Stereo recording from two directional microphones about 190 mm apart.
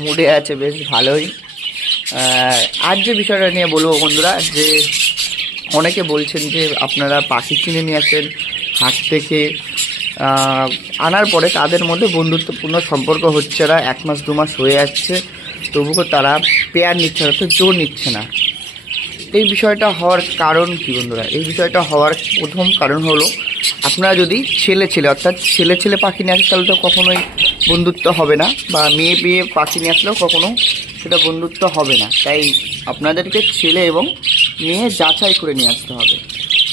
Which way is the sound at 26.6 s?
10° right (ahead or behind).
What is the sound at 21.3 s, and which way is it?
Speech, 15° left (ahead or behind).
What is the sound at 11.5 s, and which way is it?
Speech, 5° left (ahead or behind).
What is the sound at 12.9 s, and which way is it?
Speech, 5° left (ahead or behind).